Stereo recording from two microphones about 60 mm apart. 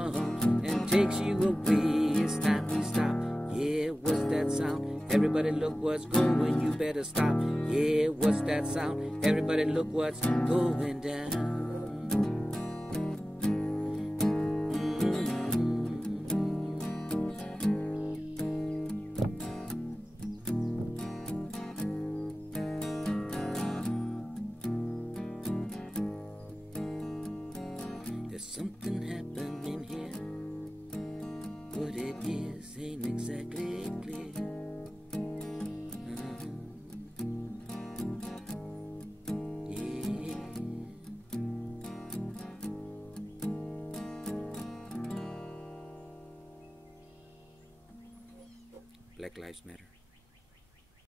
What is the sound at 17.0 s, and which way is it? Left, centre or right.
Music, centre.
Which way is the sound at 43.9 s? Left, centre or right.
Centre.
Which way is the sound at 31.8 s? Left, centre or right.
Centre.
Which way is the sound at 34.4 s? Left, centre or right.
Left.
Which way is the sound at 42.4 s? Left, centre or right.
Centre.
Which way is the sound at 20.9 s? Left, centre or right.
Centre.